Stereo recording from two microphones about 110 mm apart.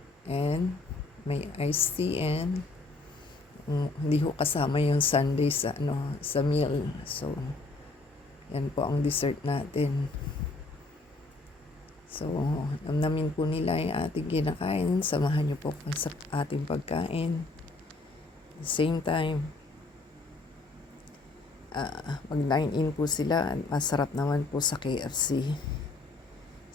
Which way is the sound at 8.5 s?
50° left (ahead or behind).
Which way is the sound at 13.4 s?
55° left (ahead or behind).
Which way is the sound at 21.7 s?
45° left (ahead or behind).